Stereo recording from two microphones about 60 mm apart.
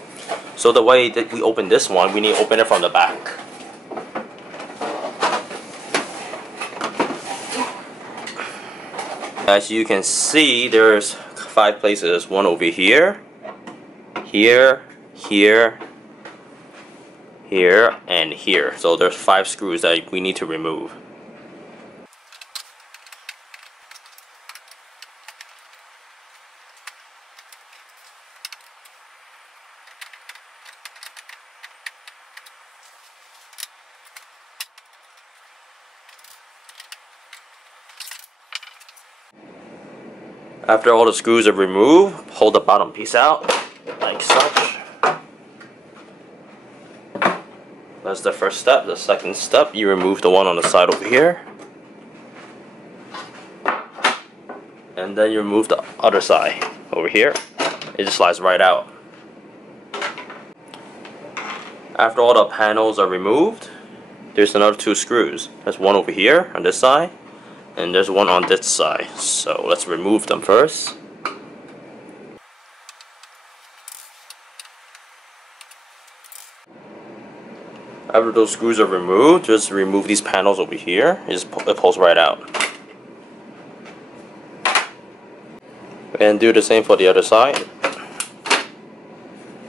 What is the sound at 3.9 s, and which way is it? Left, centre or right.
Train, centre.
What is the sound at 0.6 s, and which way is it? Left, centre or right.
Speech, centre.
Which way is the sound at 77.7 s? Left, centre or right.
Centre.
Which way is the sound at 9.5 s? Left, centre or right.
Centre.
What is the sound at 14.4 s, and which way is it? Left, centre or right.
Speech, centre.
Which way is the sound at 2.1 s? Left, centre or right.
Right.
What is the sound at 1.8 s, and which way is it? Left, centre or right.
Speech, centre.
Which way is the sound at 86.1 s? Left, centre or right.
Centre.